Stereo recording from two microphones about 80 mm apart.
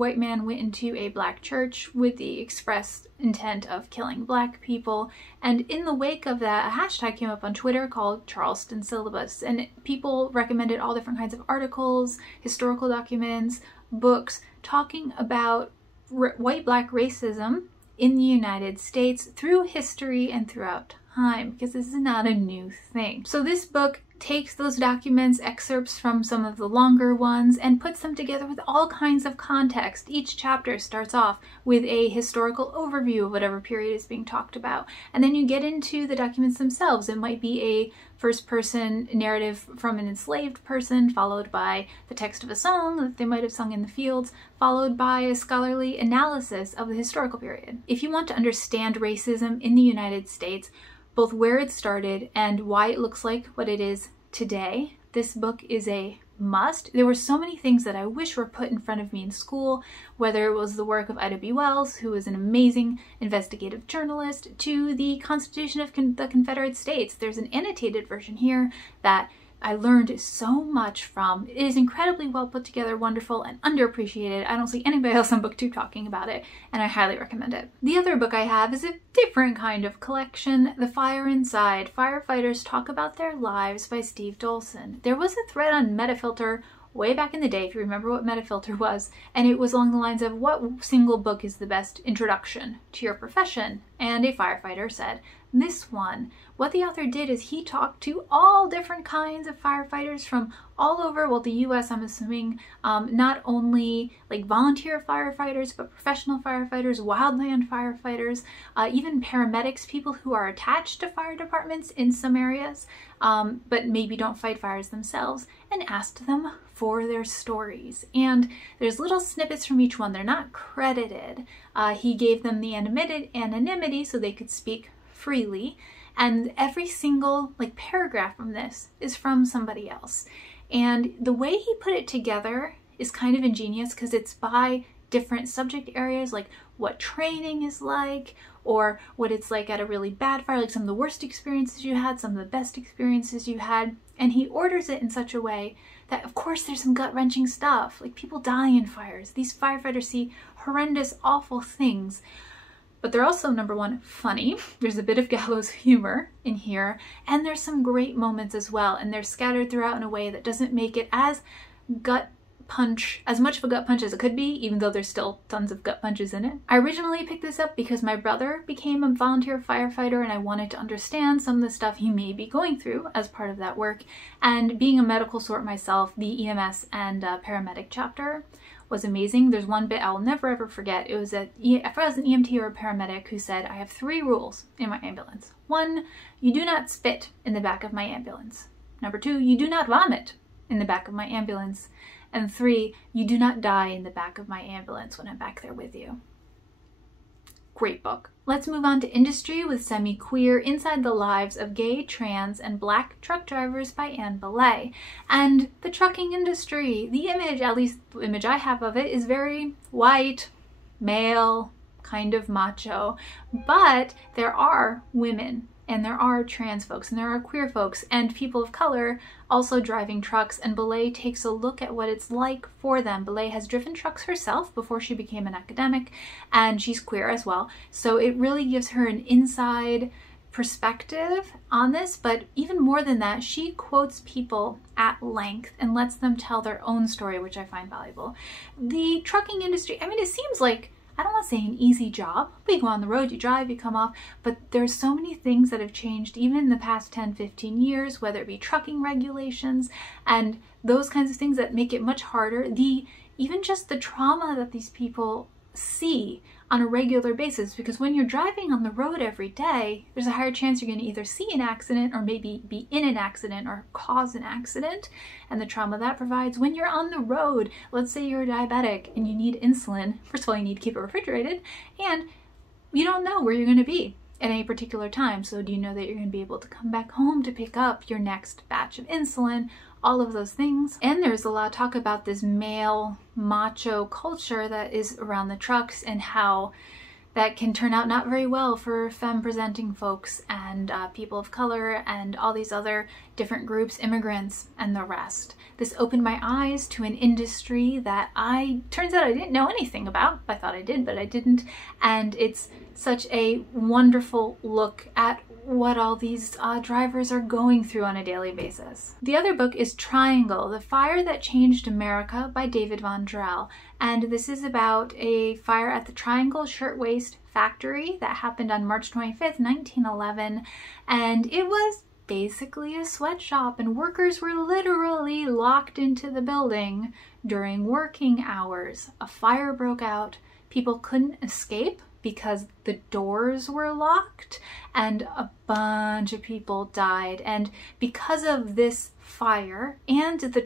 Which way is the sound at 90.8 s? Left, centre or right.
Centre.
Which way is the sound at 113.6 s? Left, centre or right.
Centre.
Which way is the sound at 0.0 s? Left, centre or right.
Centre.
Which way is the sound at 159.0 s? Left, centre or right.
Centre.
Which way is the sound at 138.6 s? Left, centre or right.
Centre.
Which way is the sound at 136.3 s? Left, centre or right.
Centre.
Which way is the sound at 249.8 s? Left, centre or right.
Centre.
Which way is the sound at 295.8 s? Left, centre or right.
Centre.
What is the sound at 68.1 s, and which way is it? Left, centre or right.
A woman's voice, centre.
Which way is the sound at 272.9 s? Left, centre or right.
Centre.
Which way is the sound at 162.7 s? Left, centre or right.
Centre.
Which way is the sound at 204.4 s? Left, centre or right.
Centre.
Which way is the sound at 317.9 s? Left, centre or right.
Centre.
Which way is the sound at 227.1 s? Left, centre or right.
Centre.